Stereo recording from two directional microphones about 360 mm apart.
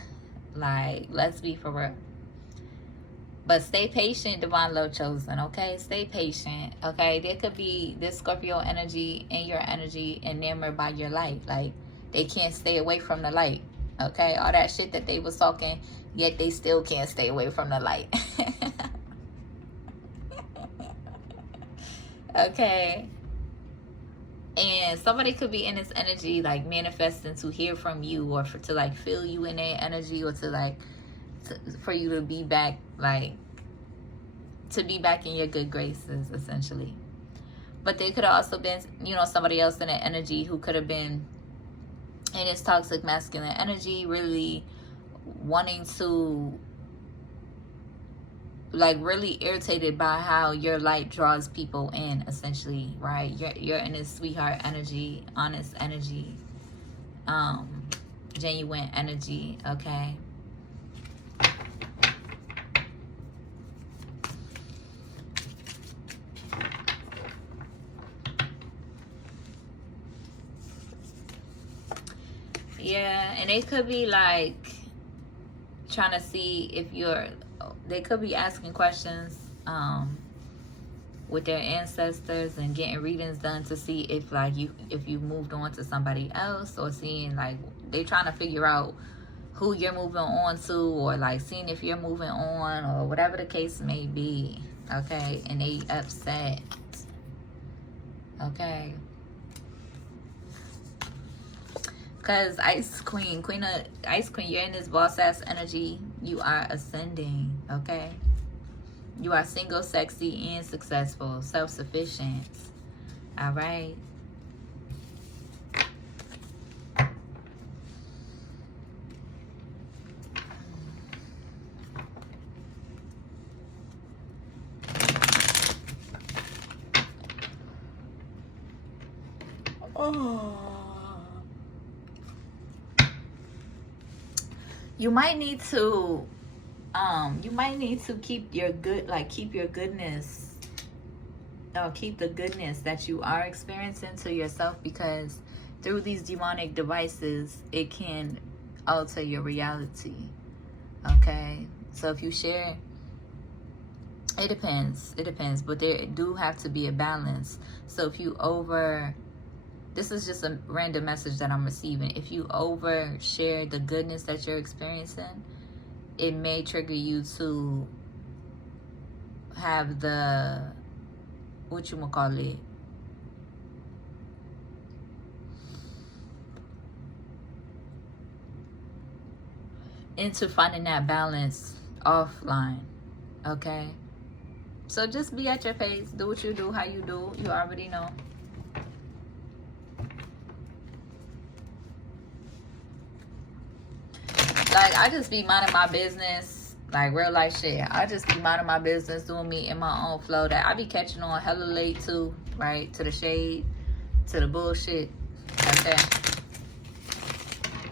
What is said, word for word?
Like, let's be for real. But stay patient, Divine Love Chosen, okay? Stay patient, okay? There could be this Scorpio energy and your energy enamored by your light. Like, they can't stay away from the light, okay? All that shit that they was talking, yet they still can't stay away from the light. Okay? And somebody could be in this energy, like, manifesting to hear from you, or for, to, like, feel you in their energy, or to, like, to, for you to be back, like, to be back in your good graces, essentially. But they could have also been, you know, somebody else in that energy who could have been in this toxic masculine energy, really wanting to, like, really irritated by how your light draws people in, essentially, right? You're, you're in this sweetheart energy, honest energy, um, genuine energy, okay? Yeah, and they could be, like, trying to see if you're, they could be asking questions um, with their ancestors and getting readings done to see if, like, you, if you moved on to somebody else, or seeing, like, they're trying to figure out who you're moving on to, or, like, seeing if you're moving on, or whatever the case may be, okay? And they upset, okay? Because Ice Queen, Queen of Ice Queen, you're in this boss ass energy. You are ascending, okay? You are single, sexy, and successful, self-sufficient. All right. Oh. You might need to, um, you might need to keep your good, like keep your goodness, or keep the goodness that you are experiencing to yourself, because through these demonic devices, it can alter your reality, okay? So if you share, it depends, it depends, but there do have to be a balance. So if you over... This is just a random message that I'm receiving. If you overshare the goodness that you're experiencing, it may trigger you to have the, what you gonna call it? Into finding that balance offline, okay? So just be at your pace. Do what you do, how you do. You already know. Like, I just be minding my business, like real life shit. I just be minding my business, doing me in my own flow. That I be catching on hella late too, right? To the shade, to the bullshit, okay?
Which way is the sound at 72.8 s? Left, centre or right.
Centre.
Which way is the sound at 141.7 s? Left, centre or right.
Centre.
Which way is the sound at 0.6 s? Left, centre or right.
Centre.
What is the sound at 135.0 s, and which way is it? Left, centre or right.
A woman's voice, centre.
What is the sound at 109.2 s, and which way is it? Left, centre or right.
A woman's voice, centre.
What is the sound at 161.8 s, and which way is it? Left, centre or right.
Speech, centre.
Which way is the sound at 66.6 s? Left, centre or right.
Left.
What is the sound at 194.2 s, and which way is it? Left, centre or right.
Keys jangling, left.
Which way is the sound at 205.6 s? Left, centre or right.
Left.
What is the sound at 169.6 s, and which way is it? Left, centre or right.
Speech, centre.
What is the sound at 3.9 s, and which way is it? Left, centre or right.
A woman's voice, centre.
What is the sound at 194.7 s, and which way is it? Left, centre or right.
Speech, centre.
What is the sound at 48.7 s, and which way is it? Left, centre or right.
Speech, centre.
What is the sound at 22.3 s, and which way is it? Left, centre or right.
A woman's voice, centre.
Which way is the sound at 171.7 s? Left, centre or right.
Centre.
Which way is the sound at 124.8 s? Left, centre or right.
Left.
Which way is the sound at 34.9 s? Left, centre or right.
Centre.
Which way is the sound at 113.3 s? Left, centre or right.
Centre.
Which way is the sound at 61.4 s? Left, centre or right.
Left.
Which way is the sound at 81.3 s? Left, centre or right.
Centre.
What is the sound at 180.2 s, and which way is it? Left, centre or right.
Speech, centre.